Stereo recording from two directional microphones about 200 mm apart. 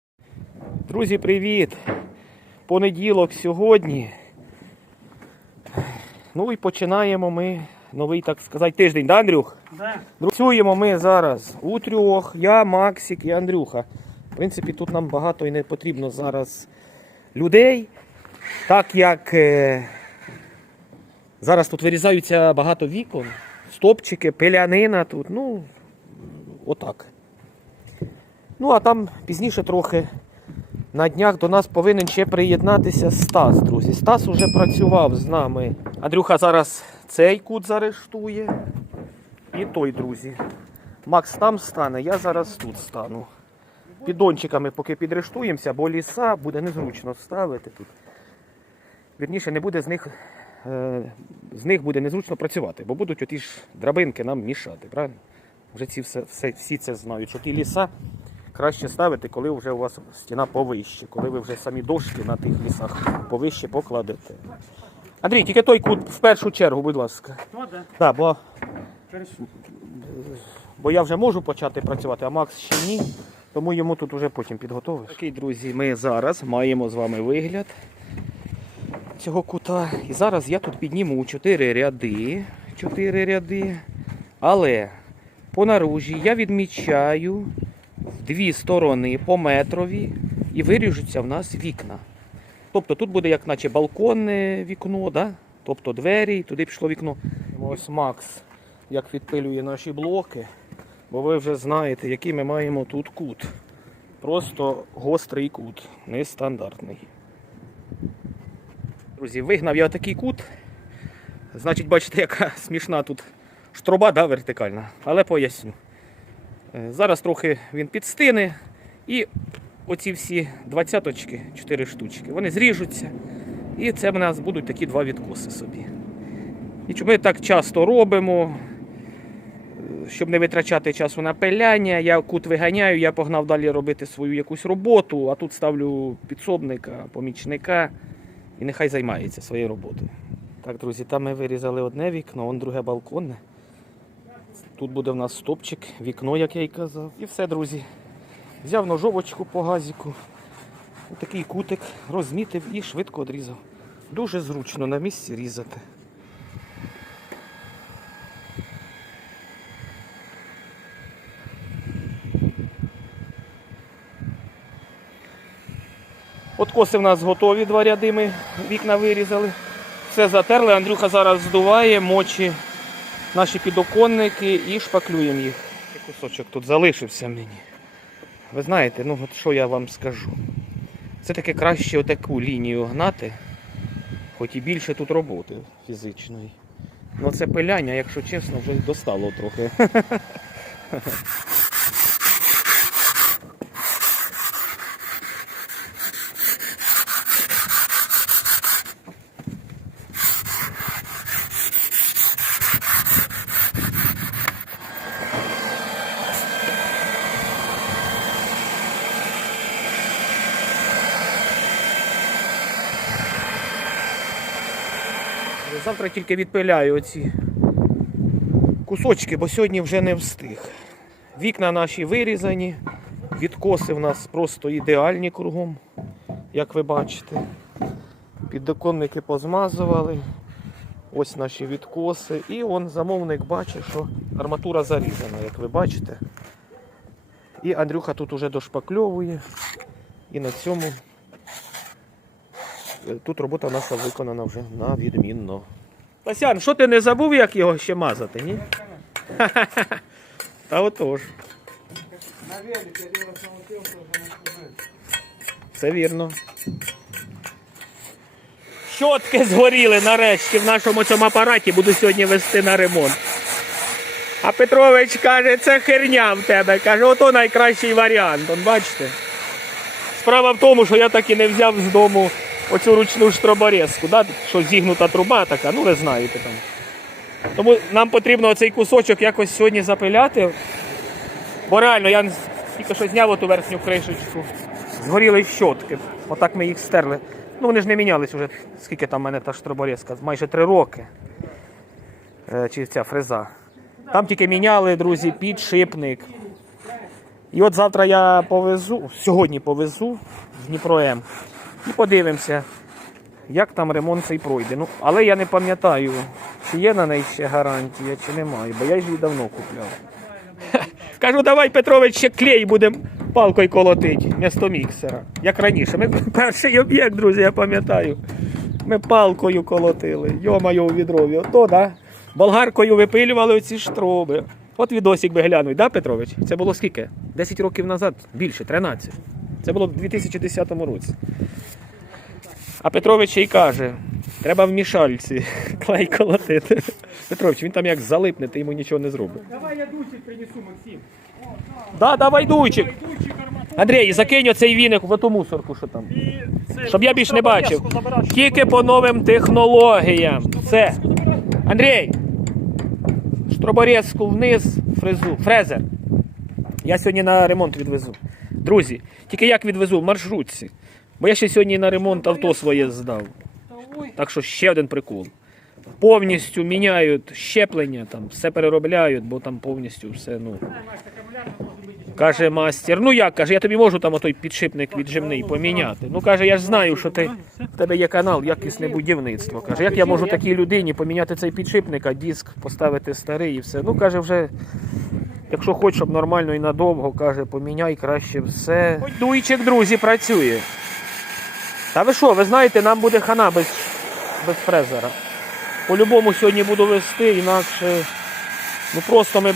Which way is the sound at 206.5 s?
35° right (ahead or behind).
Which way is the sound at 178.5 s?
10° left (ahead or behind).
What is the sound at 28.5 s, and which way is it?
Speech, 15° left (ahead or behind).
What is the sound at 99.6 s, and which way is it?
Speech, 20° left (ahead or behind).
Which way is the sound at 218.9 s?
Centre (ahead or behind).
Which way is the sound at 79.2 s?
5° left (ahead or behind).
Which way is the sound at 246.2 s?
Centre (ahead or behind).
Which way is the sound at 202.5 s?
Centre (ahead or behind).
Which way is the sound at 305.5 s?
5° left (ahead or behind).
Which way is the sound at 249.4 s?
5° left (ahead or behind).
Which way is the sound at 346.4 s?
Centre (ahead or behind).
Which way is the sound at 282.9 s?
5° right (ahead or behind).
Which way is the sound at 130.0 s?
Centre (ahead or behind).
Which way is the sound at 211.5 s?
30° right (ahead or behind).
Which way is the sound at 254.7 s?
50° left (ahead or behind).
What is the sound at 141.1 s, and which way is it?
Speech, 5° left (ahead or behind).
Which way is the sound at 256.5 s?
40° left (ahead or behind).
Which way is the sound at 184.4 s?
5° left (ahead or behind).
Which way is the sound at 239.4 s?
20° left (ahead or behind).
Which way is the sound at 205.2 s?
15° right (ahead or behind).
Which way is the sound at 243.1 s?
10° left (ahead or behind).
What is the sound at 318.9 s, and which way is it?
Speech, 10° right (ahead or behind).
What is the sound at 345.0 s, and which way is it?
Speech, 20° right (ahead or behind).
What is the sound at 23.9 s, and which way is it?
Speech, 15° left (ahead or behind).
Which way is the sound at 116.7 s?
Centre (ahead or behind).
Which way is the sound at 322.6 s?
10° left (ahead or behind).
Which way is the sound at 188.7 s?
25° left (ahead or behind).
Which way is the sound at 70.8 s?
15° left (ahead or behind).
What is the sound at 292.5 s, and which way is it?
Speech, 5° left (ahead or behind).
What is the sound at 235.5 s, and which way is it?
Speech, centre (ahead or behind).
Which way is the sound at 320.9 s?
15° right (ahead or behind).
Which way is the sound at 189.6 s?
15° left (ahead or behind).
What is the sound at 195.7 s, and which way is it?
Rub, 60° left (ahead or behind).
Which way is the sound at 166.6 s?
5° left (ahead or behind).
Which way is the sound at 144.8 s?
Centre (ahead or behind).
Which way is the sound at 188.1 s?
5° left (ahead or behind).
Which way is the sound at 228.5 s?
5° left (ahead or behind).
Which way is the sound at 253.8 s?
55° left (ahead or behind).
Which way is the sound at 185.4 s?
20° left (ahead or behind).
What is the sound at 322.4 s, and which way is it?
Speech, 5° right (ahead or behind).